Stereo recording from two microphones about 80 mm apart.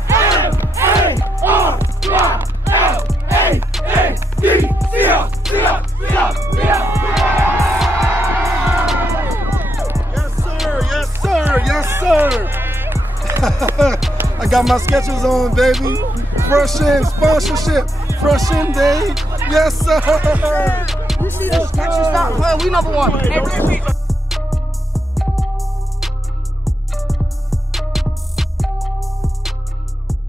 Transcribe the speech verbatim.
M A R Y L A A D. Seahawks, Seahawks, Seahawks, Seahawks. Yes, sir, yes, sir, yes, sir. I got my Skechers on, baby. Fresh in, sponsorship, fresh in day. Yes, sir. We see the Skechers stop playing, we number one.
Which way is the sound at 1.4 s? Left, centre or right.
Right.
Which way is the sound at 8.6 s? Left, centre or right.
Centre.